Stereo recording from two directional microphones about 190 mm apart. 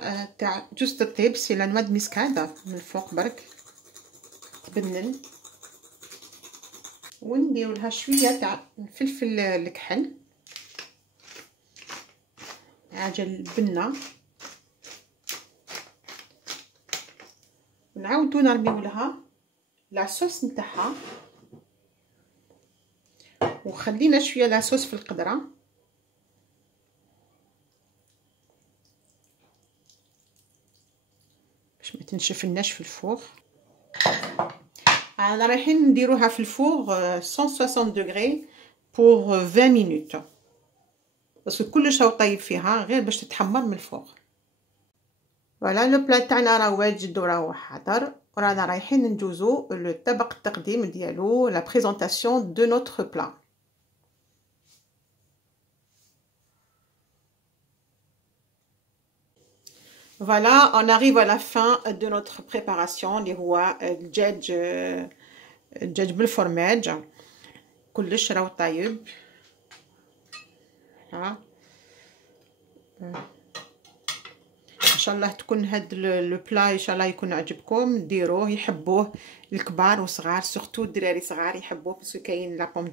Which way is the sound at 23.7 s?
50° right (ahead or behind).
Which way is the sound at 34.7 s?
55° right (ahead or behind).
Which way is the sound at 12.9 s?
55° right (ahead or behind).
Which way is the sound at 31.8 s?
50° right (ahead or behind).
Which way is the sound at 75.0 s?
50° right (ahead or behind).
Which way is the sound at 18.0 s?
55° right (ahead or behind).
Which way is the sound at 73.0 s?
50° right (ahead or behind).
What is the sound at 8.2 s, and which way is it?
Speech, 55° right (ahead or behind).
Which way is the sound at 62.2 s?
40° right (ahead or behind).